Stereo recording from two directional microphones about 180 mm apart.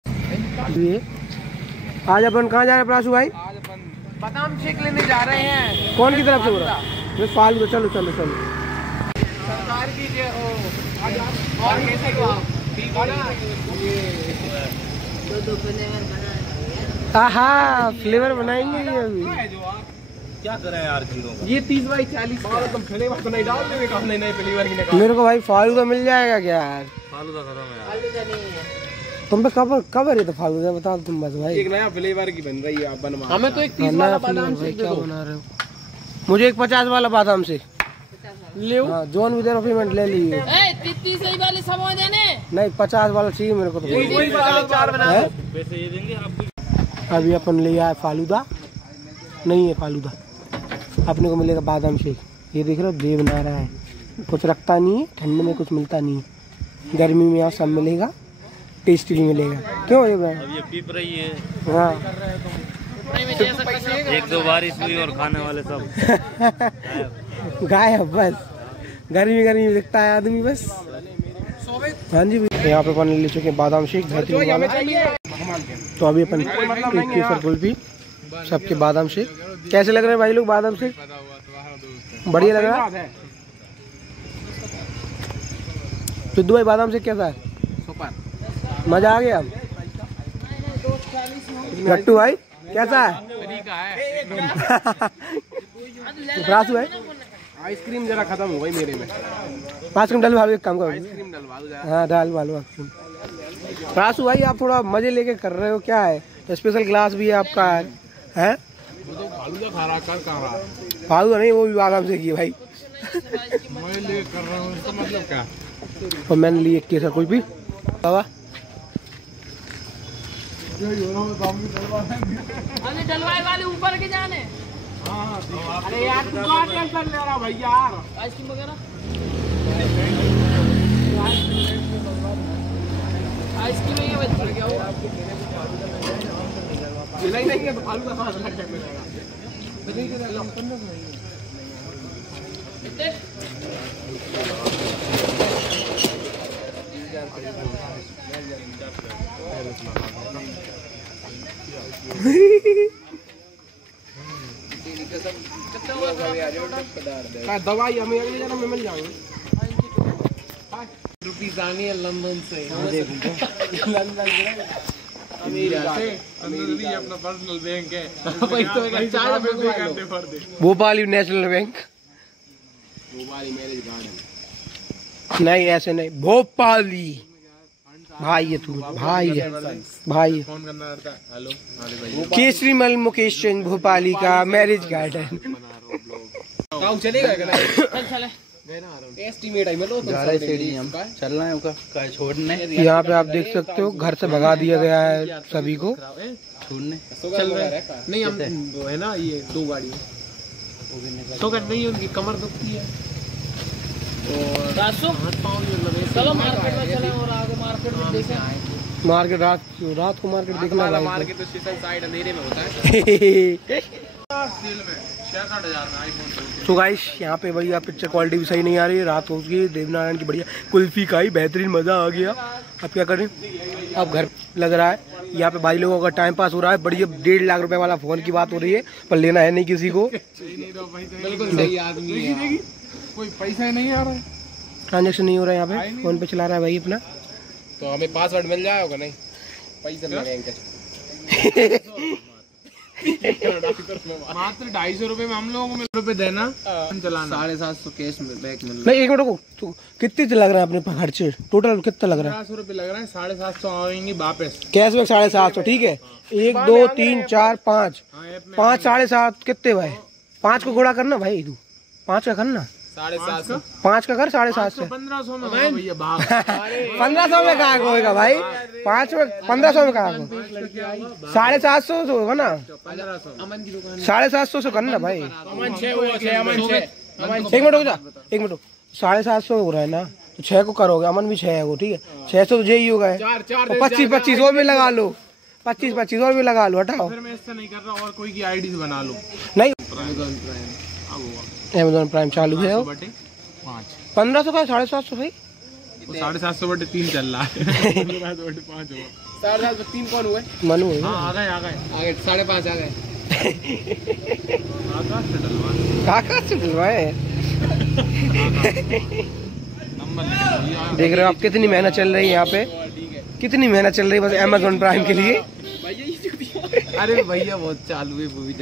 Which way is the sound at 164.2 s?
Centre (ahead or behind).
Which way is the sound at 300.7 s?
10° right (ahead or behind).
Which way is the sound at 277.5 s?
20° left (ahead or behind).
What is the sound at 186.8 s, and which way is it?
Speech, 60° left (ahead or behind).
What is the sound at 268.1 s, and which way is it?
A man's voice, 20° left (ahead or behind).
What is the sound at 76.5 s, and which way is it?
Speech, centre (ahead or behind).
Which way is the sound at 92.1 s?
15° left (ahead or behind).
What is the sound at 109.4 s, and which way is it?
Speech, 40° left (ahead or behind).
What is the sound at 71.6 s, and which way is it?
Speech, 90° left.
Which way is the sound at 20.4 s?
20° left (ahead or behind).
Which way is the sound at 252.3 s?
5° left (ahead or behind).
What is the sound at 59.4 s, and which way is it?
Speech, 65° left (ahead or behind).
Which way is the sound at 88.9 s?
Centre (ahead or behind).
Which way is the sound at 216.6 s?
10° left (ahead or behind).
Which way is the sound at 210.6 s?
15° left (ahead or behind).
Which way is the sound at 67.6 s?
60° left (ahead or behind).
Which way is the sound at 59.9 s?
35° left (ahead or behind).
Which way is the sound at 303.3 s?
10° left (ahead or behind).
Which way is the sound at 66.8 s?
25° left (ahead or behind).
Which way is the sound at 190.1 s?
70° left (ahead or behind).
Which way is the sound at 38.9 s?
25° left (ahead or behind).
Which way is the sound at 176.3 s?
25° left (ahead or behind).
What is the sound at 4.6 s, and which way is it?
Speech, 15° left (ahead or behind).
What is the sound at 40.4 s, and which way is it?
Speech, 30° left (ahead or behind).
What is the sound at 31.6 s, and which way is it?
Speech, 75° left (ahead or behind).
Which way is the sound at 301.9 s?
45° left (ahead or behind).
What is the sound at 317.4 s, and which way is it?
Speech, 20° right (ahead or behind).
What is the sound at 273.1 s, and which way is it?
Speech, 10° left (ahead or behind).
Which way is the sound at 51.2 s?
20° left (ahead or behind).